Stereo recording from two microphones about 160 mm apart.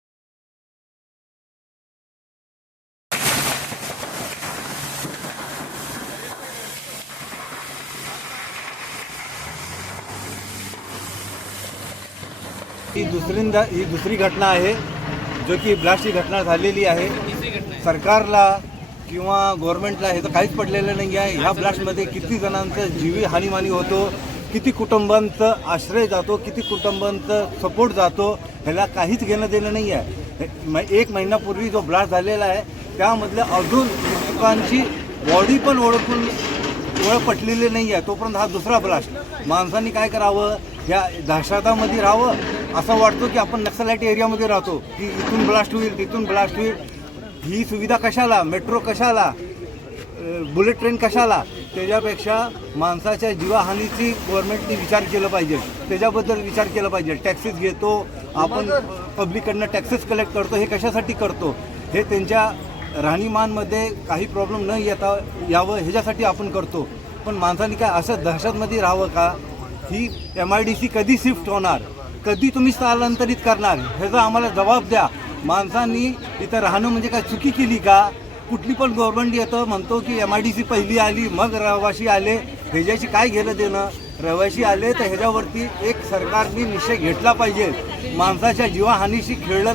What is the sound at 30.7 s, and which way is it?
A man's voice, 10° right (ahead or behind).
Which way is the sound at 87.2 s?
10° right (ahead or behind).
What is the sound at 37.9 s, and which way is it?
A man's voice, 15° right (ahead or behind).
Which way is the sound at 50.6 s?
10° right (ahead or behind).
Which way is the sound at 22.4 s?
Centre (ahead or behind).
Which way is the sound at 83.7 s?
20° right (ahead or behind).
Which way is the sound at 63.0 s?
10° right (ahead or behind).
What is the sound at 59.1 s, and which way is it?
A man's voice, 10° right (ahead or behind).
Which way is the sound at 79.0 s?
15° right (ahead or behind).